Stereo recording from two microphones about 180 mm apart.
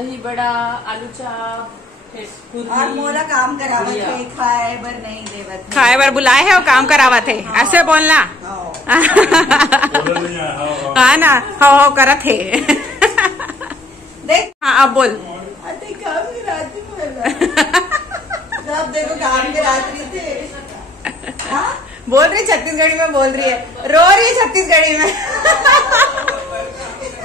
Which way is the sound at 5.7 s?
5° right (ahead or behind).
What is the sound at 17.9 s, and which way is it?
Giggle, 15° right (ahead or behind).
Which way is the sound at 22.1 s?
20° right (ahead or behind).